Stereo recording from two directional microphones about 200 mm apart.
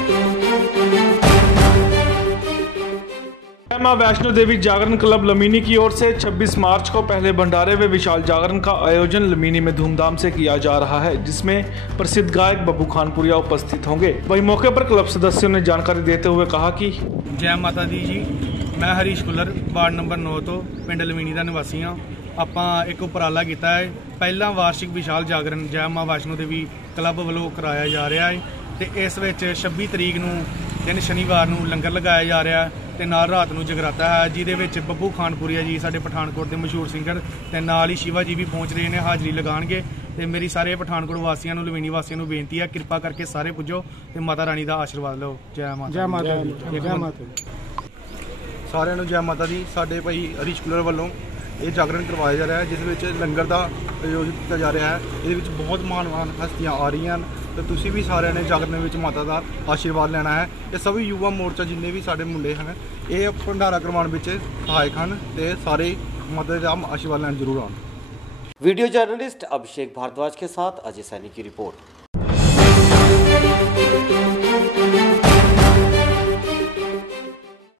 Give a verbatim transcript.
मां वैष्णो देवी जागरण क्लब लमीनी की ओर से छब्बीस मार्च को पहले भंडारे व विशाल जागरण का आयोजन लमीनी में धूमधाम से किया जा रहा है, जिसमें प्रसिद्ध गायक बब्बू खानपुरिया उपस्थित होंगे। वहीं मौके पर क्लब सदस्यों ने जानकारी देते हुए कहा कि जय माता दी जी, मैं हरीश कुलर वार्ड नंबर नौ तो पिंड लमीनी का निवासी हाँ। ਆਪਾਂ एक उपराला किया है, पहला वार्षिक विशाल जागरण जय मां वैष्णो देवी क्लब वालों कराया जा रहा है। तो इस छब्बी तरीक नूं दिन शनिवार नूं लंगर लगाया जा रहा है ते नाल रात नूं जगराता है, जिहदे विच बब्बू खानपुरिया जी साडे पठानकोट के मशहूर सिंगर ते नाल ही शिवा जी भी पहुँच रहे हैं, हाज़री लगाएंगे। तो मेरी सारे पठानकोट वासियों नूं लवीनी वासियों नूं बेनती है, कृपा करके सारे पुजो ते माता रानी का आशीर्वाद लो। जय माता जय माता जय माता सारिਆਂ ਨੂੰ जय माता दी। साडे भाई हरीश कुलर वालों ये जागरण करवाया जा रहा है, जिस लंगर का आयोजित किया जा रहा है। ये बहुत महान हस्तियाँ आ रही हैं, तो तुसी भी सारे ने जागरण में माता का आशीर्वाद लेना है। ये सभी युवा मोर्चा जिन्हें भी साढ़े मुंडे हैं ये भंडारा करवाने में सहायक हैं, तो सारे माता का आशीर्वाद लेना जरूर आन। वीडियो जर्नलिस्ट अभिषेक भारद्वाज के साथ अजय सैनी की रिपोर्ट।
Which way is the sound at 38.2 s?
45° left (ahead or behind).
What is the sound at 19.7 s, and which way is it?
A man's voice, 10° left (ahead or behind).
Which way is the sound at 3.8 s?
30° left (ahead or behind).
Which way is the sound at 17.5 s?
10° left (ahead or behind).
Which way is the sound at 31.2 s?
10° left (ahead or behind).